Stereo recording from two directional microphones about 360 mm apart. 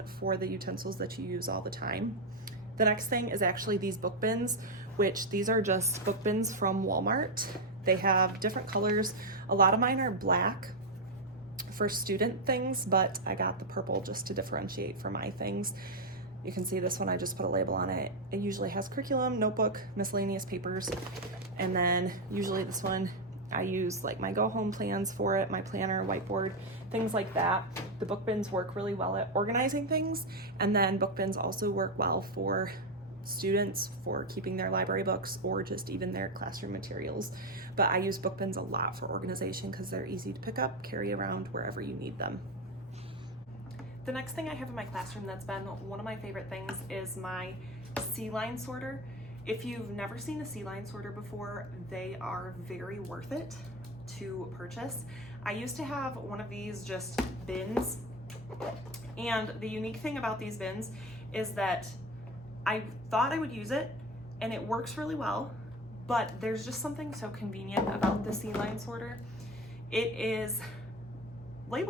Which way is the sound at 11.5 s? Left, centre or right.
Right.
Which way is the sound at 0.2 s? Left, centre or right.
Right.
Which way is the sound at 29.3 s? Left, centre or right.
Centre.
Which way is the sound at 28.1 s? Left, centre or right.
Centre.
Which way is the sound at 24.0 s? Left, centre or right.
Right.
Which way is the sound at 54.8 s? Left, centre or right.
Centre.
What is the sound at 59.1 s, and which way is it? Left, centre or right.
Speech, centre.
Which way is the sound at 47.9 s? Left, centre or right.
Centre.